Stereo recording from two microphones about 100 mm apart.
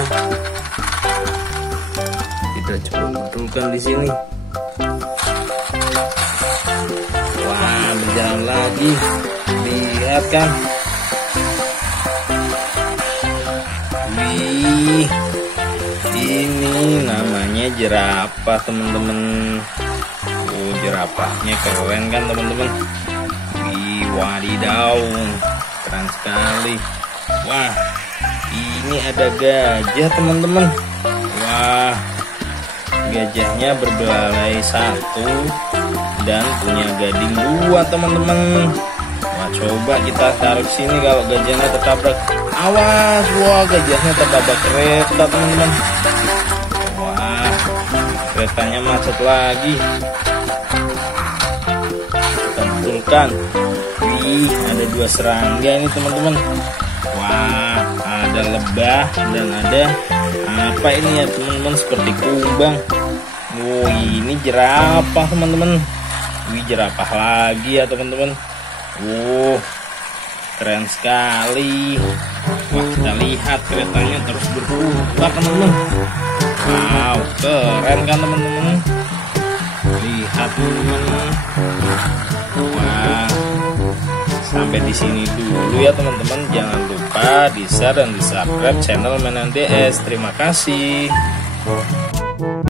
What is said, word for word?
Kita coba betulkan di sini. Wah, berjalan lagi. Lihat kan. Wih, ini namanya jerapah teman-teman. Oh, jerapahnya keren kan teman-teman. Wih, wadidaw, keren sekali. Wah, ini ada gajah teman-teman. Wah, gajahnya berbelalai satu dan punya gading dua teman-teman. Wah, coba kita taruh sini kalau gajahnya tertabrak. Awas, wah gajahnya tertabrak kereta teman-teman. Wah, keretanya macet lagi. Kita betulkan. Wih, ada dua serangga ini teman-teman. Wah, ada lebah dan ada apa ini ya teman-teman, seperti kumbang. Oh, ini jerapah teman-teman. Wih, jerapah lagi ya teman-teman. Oh, keren sekali. Wah, kita lihat keretanya terus berputar teman-teman. Wow, keren kan teman-teman. Lihat teman-teman. Wah, sampai di sini dulu ya teman-teman. Jangan lupa di share dan di subscribe channel Menanti S. Terima kasih.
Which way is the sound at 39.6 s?
Centre (ahead or behind).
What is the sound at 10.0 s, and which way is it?
Speech, 20° right (ahead or behind).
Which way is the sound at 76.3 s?
5° right (ahead or behind).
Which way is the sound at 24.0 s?
10° right (ahead or behind).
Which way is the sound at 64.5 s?
20° right (ahead or behind).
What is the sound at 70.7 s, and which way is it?
Speech, 20° right (ahead or behind).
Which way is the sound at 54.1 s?
30° right (ahead or behind).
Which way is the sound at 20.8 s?
10° right (ahead or behind).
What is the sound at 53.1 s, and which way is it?
Music, 5° right (ahead or behind).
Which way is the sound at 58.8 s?
15° right (ahead or behind).